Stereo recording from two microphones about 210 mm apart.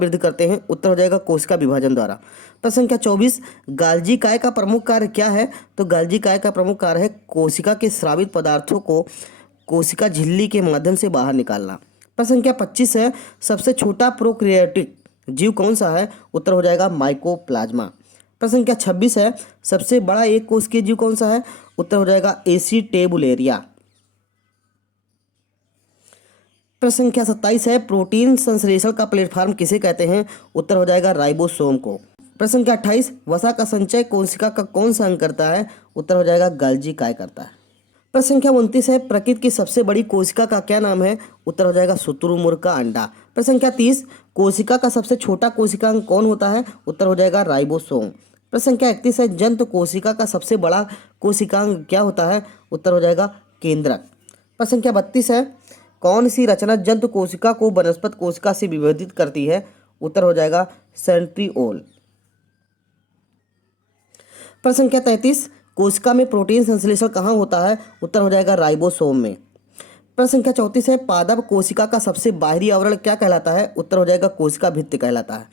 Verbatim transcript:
वृद्धि करते हैं? उत्तर हो जाएगा कोशिका विभाजन द्वारा। प्रश्न संख्या चौबीस, गाल्जी काय का प्रमुख कार्य क्या है? तो गाल्जी काय का प्रमुख कार्य है कोशिका के स्रावित पदार्थों को कोशिका झिल्ली के माध्यम से बाहर निकालना। प्रश्न संख्या पच्चीस है, सबसे छोटा प्रोकैरियोटिक जीव कौन सा है? उत्तर हो जाएगा माइकोप्लाज्मा। प्रश्न संख्या छब्बीस है, सबसे बड़ा एक कोशिकीय जीव कौन सा है? उत्तर हो जाएगा एसिटेबुलेरिया। प्रश्न संख्या सत्ताईस है, प्रोटीन संश्लेषण का प्लेटफॉर्म किसे कहते हैं? उत्तर हो जाएगा राइबोसोम को। प्रश्न संख्या अट्ठाईस, वसा का संचय कोशिका का कौन सा अंग करता है? उत्तर हो जाएगा गाल्जी काय करता है। प्रश्न संख्या उनतीस है, प्रकृति की सबसे बड़ी कोशिका का क्या नाम है? उत्तर हो जाएगा शुतुरमुर्ग का अंडा। प्रश्न संख्या तीस, कोशिका का सबसे छोटा कोशिका अंग कौन होता है? उत्तर हो जाएगा राइबोसोम। प्रश्न संख्या इकतीस है, जंतु कोशिका का सबसे बड़ा कोशिकांग क्या होता है? उत्तर हो जाएगा केंद्रक। प्रश्न संख्या बत्तीस है, कौन सी रचना जंतु कोशिका को वनस्पत कोशिका से विभेदित करती है? उत्तर हो जाएगा सेंट्रिओल। प्रश्न संख्या तैंतीस, कोशिका में प्रोटीन संश्लेषण कहाँ होता है? उत्तर हो जाएगा राइबोसोम में। प्रश्न संख्या चौंतीस है, पादप कोशिका का सबसे बाहरी आवरण क्या कहलाता है? उत्तर हो जाएगा कोशिका भित्ति कहलाता है।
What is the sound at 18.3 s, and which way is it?
A woman's voice, 35° left (ahead or behind).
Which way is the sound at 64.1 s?
25° left (ahead or behind).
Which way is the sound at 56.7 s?
10° left (ahead or behind).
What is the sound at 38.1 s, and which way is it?
A woman's voice, 30° left (ahead or behind).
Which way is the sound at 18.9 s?
30° left (ahead or behind).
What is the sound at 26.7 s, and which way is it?
Speech, 35° left (ahead or behind).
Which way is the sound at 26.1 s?
30° left (ahead or behind).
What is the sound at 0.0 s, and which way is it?
A woman's voice, 35° left (ahead or behind).